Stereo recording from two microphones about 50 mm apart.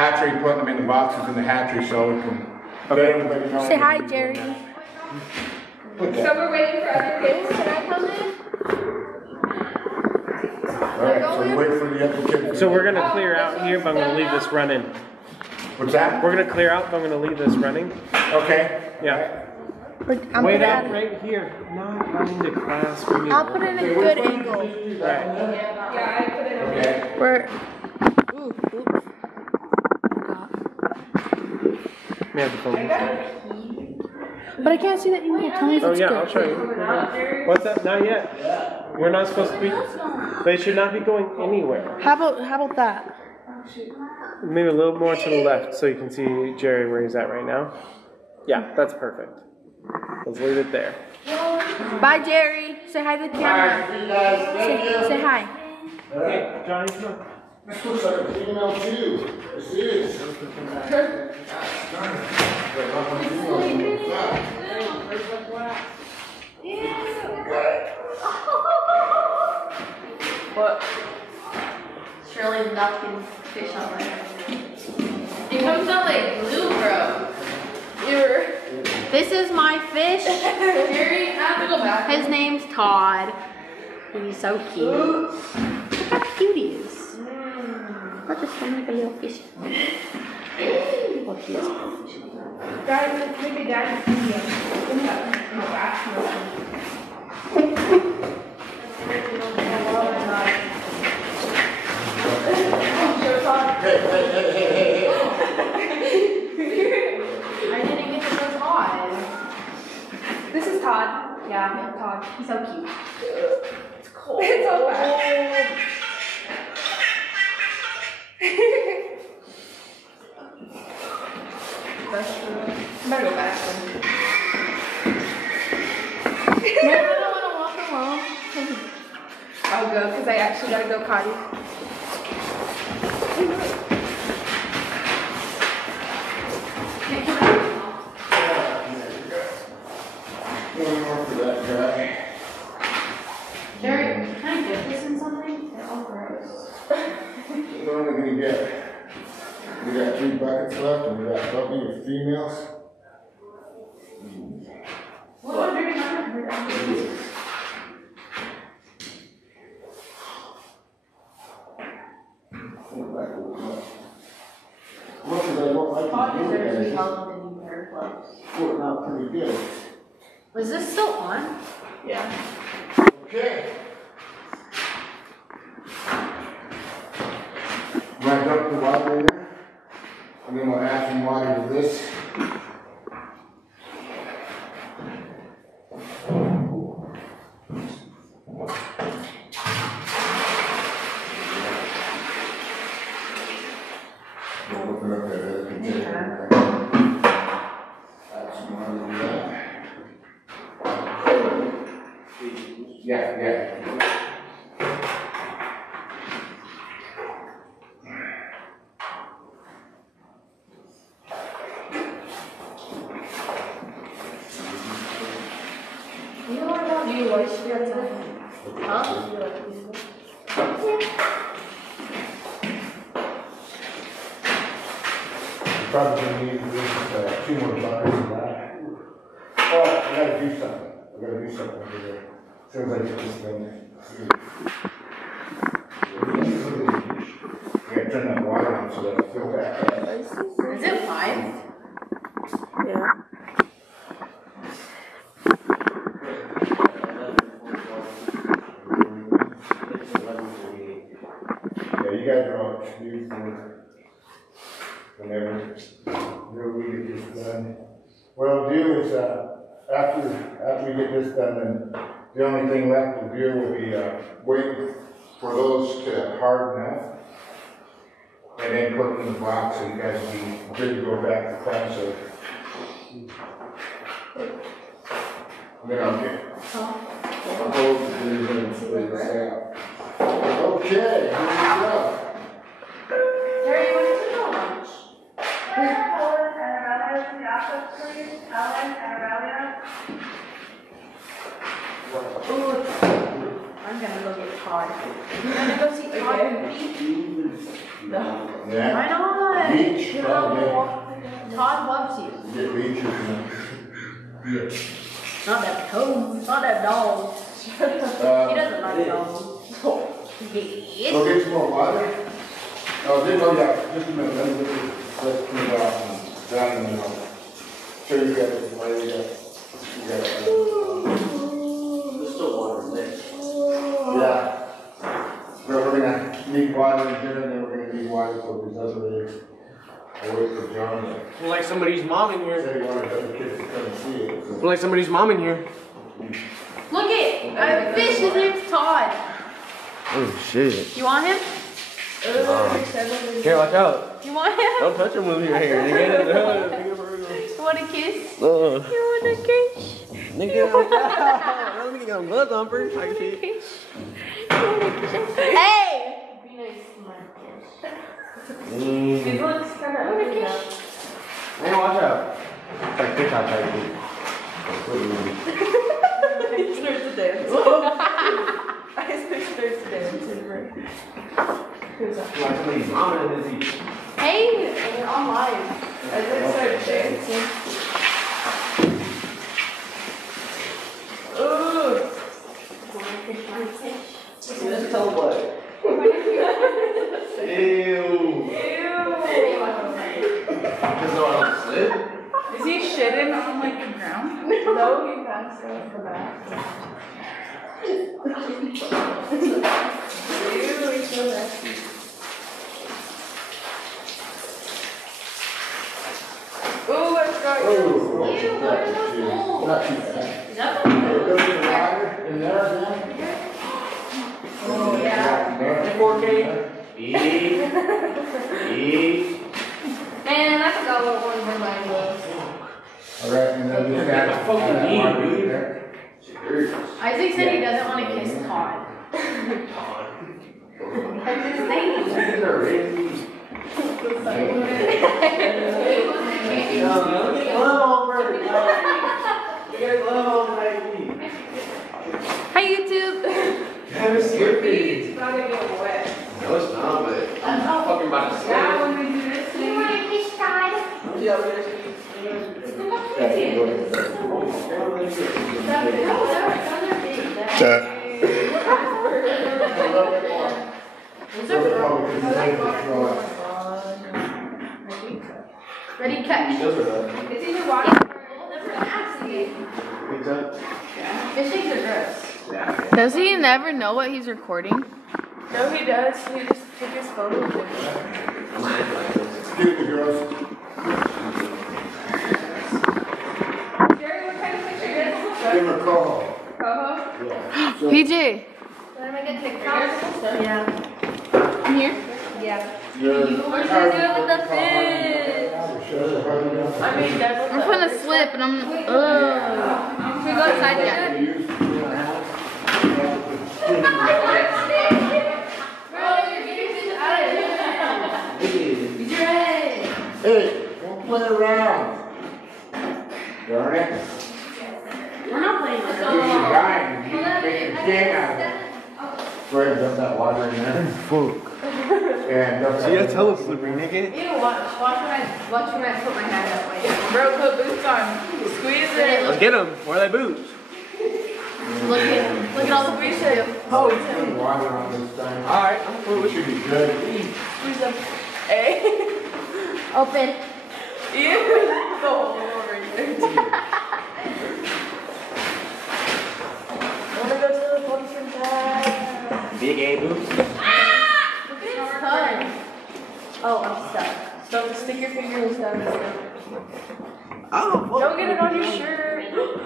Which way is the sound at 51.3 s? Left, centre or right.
Right.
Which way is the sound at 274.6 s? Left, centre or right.
Right.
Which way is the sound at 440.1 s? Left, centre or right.
Right.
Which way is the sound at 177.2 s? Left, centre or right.
Right.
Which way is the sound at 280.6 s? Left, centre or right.
Right.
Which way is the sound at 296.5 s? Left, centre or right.
Right.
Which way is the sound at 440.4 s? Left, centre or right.
Right.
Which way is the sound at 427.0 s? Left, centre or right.
Centre.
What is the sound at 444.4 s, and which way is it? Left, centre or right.
A man's voice, right.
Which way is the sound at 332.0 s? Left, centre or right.
Right.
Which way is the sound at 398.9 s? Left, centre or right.
Right.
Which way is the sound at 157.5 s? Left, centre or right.
Right.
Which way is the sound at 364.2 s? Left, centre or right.
Right.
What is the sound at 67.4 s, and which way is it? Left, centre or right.
Speech, right.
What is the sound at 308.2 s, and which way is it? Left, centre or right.
Speech, right.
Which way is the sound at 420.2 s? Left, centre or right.
Right.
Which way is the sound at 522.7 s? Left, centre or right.
Right.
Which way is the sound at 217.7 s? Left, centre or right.
Right.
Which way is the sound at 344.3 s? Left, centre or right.
Right.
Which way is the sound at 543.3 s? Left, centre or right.
Right.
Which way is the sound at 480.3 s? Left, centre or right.
Centre.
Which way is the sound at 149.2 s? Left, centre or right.
Right.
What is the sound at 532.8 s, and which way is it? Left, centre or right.
A woman's voice, right.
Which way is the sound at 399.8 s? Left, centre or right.
Right.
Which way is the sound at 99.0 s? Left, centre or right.
Right.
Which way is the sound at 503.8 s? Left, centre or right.
Centre.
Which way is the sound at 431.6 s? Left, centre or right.
Right.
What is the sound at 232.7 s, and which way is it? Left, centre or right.
Speech, right.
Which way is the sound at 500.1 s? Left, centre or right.
Right.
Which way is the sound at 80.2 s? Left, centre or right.
Right.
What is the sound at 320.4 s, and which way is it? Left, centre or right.
Speech, right.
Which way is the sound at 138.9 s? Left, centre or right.
Right.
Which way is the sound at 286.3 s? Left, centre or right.
Right.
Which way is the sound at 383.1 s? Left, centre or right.
Right.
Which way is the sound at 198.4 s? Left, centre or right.
Right.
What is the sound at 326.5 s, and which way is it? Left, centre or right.
A man's voice, right.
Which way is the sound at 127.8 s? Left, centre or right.
Right.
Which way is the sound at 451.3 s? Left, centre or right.
Right.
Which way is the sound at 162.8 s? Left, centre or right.
Right.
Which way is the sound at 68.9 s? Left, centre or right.
Right.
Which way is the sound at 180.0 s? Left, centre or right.
Right.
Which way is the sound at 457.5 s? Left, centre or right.
Right.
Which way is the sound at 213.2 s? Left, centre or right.
Right.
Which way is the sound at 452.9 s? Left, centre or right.
Right.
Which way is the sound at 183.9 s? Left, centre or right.
Right.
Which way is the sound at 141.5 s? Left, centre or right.
Right.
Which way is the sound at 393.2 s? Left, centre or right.
Right.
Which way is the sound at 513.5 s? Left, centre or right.
Right.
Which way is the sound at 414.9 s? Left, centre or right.
Right.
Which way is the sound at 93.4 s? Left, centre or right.
Right.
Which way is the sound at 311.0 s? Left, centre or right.
Right.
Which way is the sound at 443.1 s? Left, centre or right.
Right.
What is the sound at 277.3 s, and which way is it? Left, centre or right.
Drawer open or close, right.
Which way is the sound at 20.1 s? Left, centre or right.
Right.